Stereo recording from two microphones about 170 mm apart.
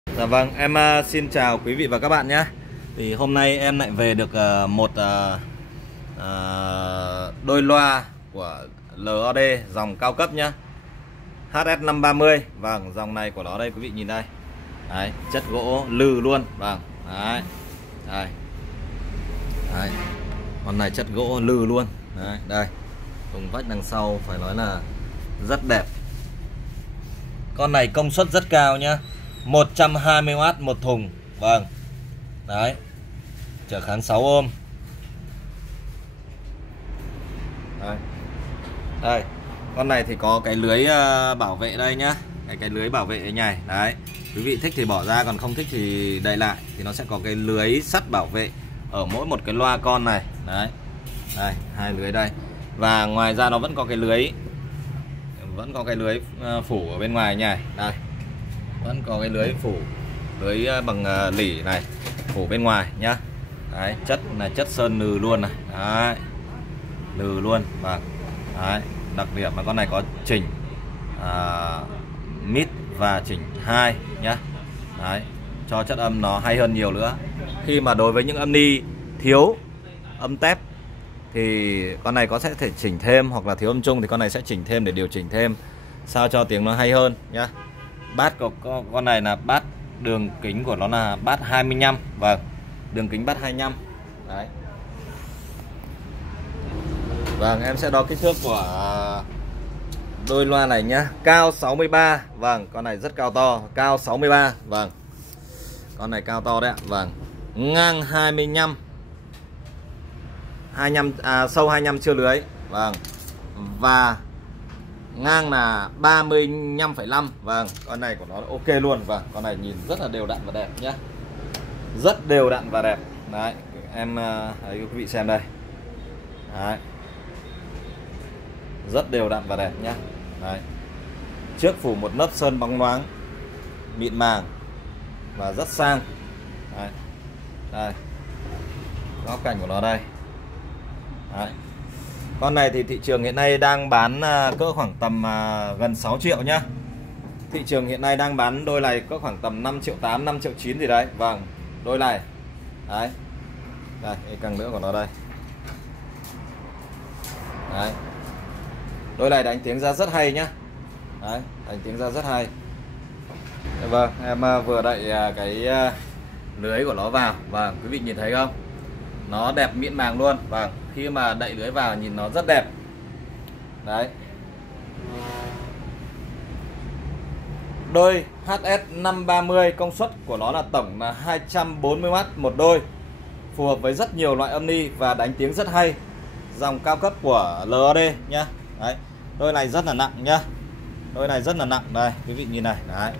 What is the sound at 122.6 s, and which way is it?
Speech, centre (ahead or behind).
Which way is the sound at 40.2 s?
25° left (ahead or behind).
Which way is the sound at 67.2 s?
10° left (ahead or behind).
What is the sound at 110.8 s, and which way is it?
Speech, 15° right (ahead or behind).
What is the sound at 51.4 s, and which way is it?
Speech, 15° left (ahead or behind).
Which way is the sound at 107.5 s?
30° right (ahead or behind).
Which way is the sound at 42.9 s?
10° left (ahead or behind).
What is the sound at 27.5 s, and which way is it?
A man's voice, centre (ahead or behind).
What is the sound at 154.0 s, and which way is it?
A man's voice, 20° left (ahead or behind).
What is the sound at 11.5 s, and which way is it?
Speech, 10° left (ahead or behind).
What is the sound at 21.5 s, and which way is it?
Speech, 35° left (ahead or behind).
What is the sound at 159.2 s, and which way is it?
A man's voice, 15° left (ahead or behind).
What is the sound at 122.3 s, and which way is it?
Speech, 15° right (ahead or behind).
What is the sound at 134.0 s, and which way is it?
A man's voice, 20° left (ahead or behind).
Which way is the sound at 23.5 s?
10° left (ahead or behind).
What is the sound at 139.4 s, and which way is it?
Speech, 10° left (ahead or behind).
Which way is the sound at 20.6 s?
20° left (ahead or behind).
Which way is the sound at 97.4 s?
25° right (ahead or behind).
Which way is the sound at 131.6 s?
15° left (ahead or behind).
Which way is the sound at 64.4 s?
5° left (ahead or behind).